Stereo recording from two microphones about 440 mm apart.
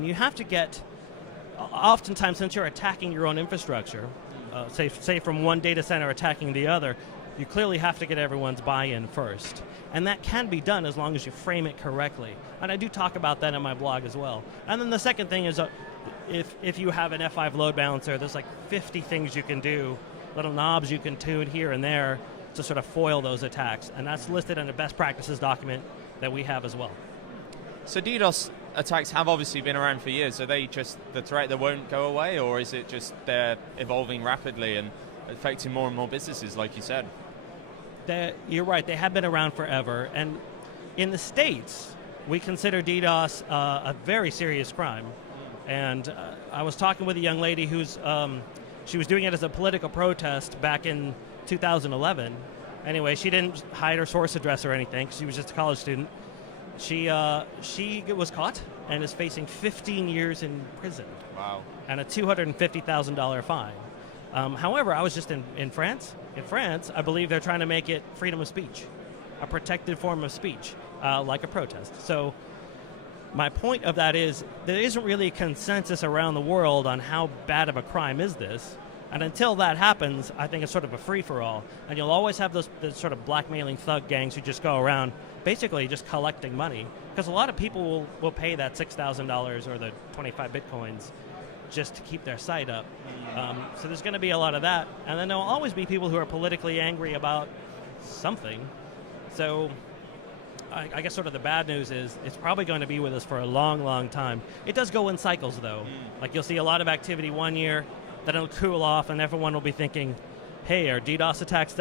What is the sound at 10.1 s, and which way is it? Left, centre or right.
Speech, left.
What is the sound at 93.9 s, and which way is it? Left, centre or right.
Speech, left.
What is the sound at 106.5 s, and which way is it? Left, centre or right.
Speech, left.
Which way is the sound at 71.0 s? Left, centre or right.
Left.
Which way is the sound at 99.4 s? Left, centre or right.
Left.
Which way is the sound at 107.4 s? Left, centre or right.
Left.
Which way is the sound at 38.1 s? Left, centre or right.
Left.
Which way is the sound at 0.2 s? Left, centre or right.
Left.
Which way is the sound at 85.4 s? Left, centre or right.
Left.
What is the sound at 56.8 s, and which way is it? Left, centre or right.
A man's voice, left.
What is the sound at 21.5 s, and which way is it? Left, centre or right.
Speech, left.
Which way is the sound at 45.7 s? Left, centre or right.
Left.